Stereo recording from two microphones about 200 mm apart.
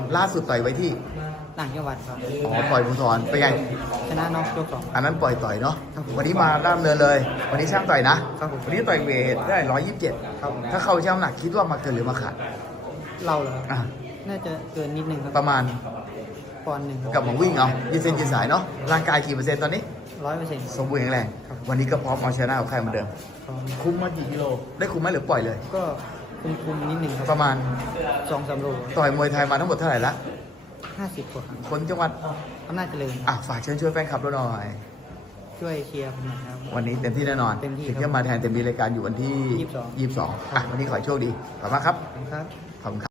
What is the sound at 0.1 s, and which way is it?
A woman's voice, 20° left (ahead or behind).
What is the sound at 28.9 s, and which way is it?
Speech, 20° left (ahead or behind).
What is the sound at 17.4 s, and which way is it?
A woman's voice, 20° left (ahead or behind).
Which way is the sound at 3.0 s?
20° left (ahead or behind).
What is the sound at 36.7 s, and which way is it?
A man's voice, 15° left (ahead or behind).